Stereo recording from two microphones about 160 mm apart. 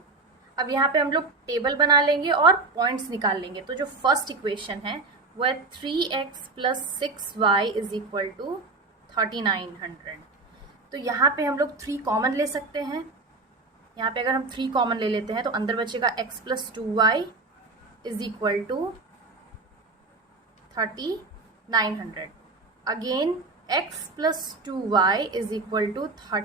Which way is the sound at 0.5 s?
25° right (ahead or behind).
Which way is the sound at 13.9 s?
30° right (ahead or behind).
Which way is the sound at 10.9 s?
20° right (ahead or behind).